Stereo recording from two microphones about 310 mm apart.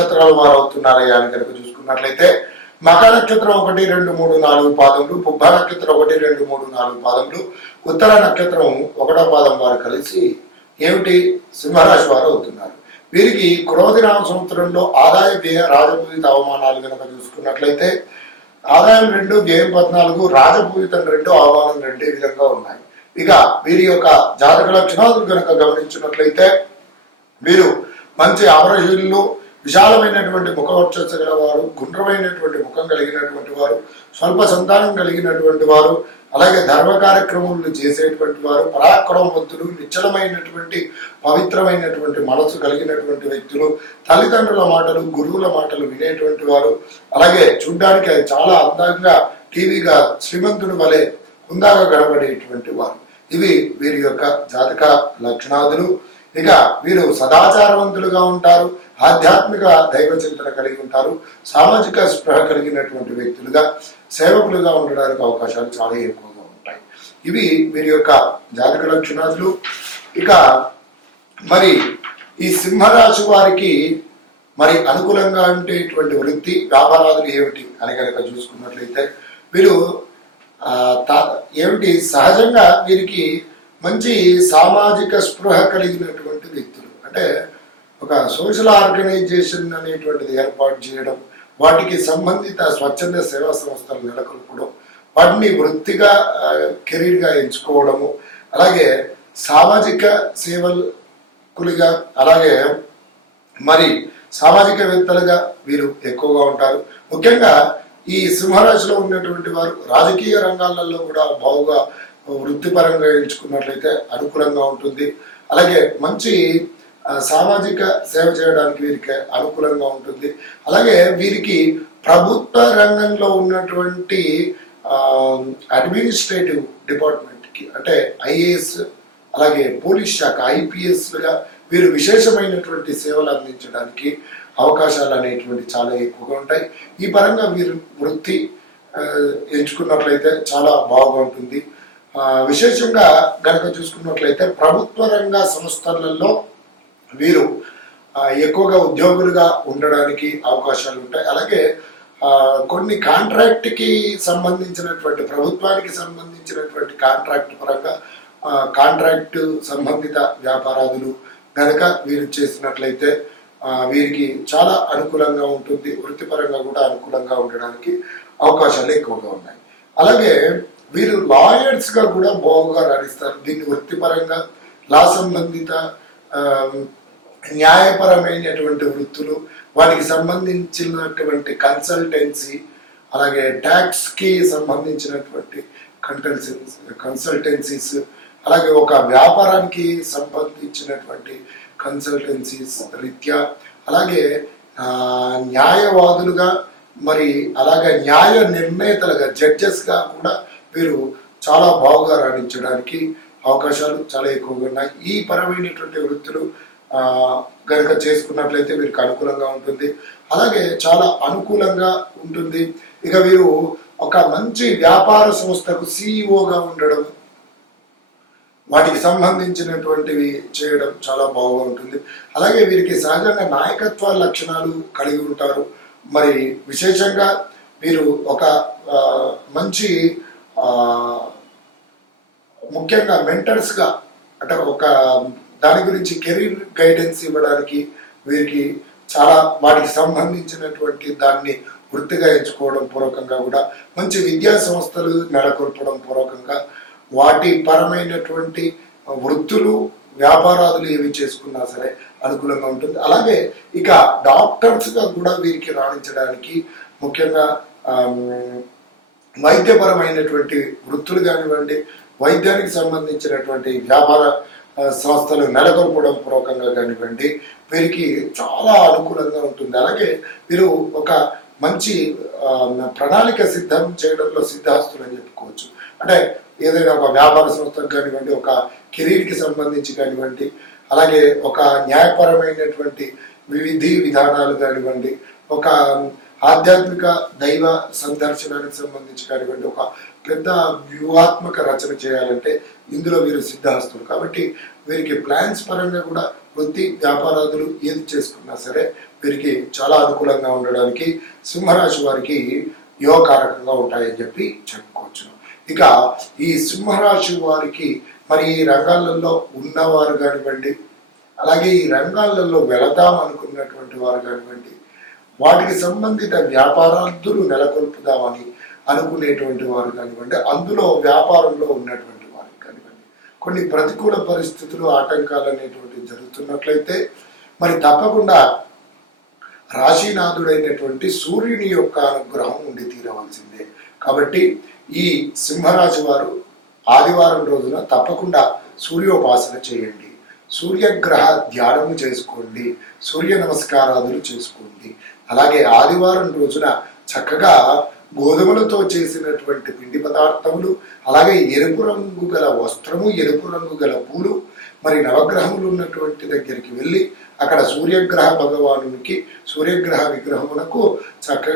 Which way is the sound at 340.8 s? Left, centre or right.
Centre.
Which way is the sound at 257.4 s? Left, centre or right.
Centre.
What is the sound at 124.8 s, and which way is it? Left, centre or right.
Speech, left.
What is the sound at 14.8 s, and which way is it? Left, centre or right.
Speech, left.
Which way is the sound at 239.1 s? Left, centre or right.
Left.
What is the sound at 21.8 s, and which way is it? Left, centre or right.
Speech, centre.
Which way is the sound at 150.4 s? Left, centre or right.
Left.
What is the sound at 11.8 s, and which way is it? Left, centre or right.
Speech, centre.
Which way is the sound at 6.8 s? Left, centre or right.
Centre.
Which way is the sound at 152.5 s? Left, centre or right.
Left.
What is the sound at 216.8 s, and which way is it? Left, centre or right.
A man's voice, centre.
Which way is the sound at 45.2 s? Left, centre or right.
Left.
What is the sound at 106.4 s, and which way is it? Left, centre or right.
Speech, centre.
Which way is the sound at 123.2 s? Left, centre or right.
Left.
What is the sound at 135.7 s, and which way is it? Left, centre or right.
A man's voice, centre.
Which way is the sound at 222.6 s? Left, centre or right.
Centre.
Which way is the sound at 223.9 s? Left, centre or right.
Left.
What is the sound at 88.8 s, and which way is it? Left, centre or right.
Speech, centre.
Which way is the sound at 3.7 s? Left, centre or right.
Centre.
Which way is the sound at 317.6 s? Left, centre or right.
Centre.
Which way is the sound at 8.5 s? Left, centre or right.
Left.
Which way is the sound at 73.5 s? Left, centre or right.
Centre.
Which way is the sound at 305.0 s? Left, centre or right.
Centre.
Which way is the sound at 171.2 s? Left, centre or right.
Left.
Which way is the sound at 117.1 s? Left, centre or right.
Centre.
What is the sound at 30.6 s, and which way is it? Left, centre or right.
A man's voice, left.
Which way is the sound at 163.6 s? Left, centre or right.
Left.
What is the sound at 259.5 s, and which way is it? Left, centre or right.
Speech, centre.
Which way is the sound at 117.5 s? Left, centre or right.
Centre.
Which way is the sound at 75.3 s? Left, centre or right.
Centre.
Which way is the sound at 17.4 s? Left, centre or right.
Centre.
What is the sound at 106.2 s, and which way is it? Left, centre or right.
A man's voice, left.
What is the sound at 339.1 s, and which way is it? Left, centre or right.
Speech, left.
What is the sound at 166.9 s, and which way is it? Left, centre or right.
A man's voice, centre.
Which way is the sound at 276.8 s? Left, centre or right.
Left.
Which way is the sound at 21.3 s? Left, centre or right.
Left.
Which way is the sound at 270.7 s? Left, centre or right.
Left.